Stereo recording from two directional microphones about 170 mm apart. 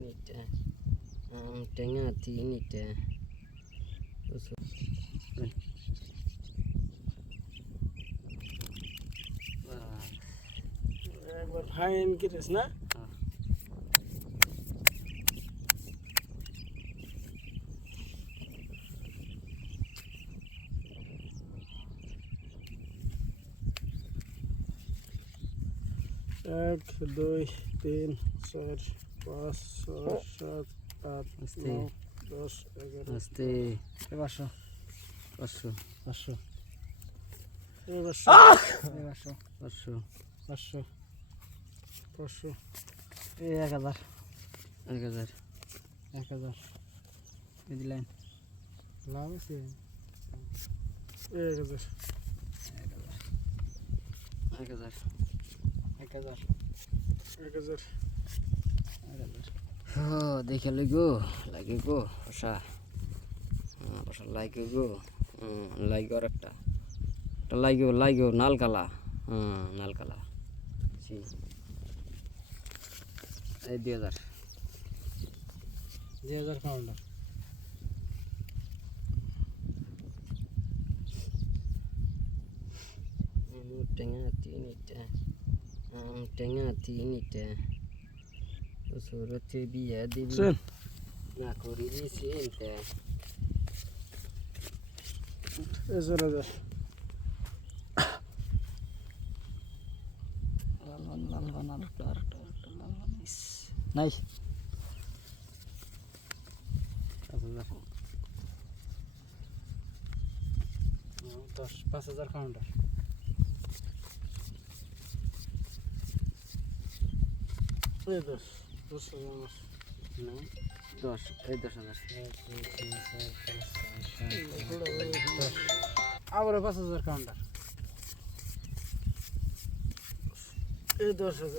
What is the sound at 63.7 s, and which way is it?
Speech, 45° left (ahead or behind).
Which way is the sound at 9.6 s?
10° left (ahead or behind).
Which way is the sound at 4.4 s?
60° right (ahead or behind).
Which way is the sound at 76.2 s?
40° right (ahead or behind).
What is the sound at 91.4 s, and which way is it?
Speech, 45° right (ahead or behind).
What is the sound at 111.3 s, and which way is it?
Speech, 35° right (ahead or behind).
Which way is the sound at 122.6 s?
50° left (ahead or behind).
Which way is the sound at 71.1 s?
10° left (ahead or behind).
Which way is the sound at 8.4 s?
5° right (ahead or behind).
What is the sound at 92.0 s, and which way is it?
Speech, 35° right (ahead or behind).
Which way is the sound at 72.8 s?
Centre (ahead or behind).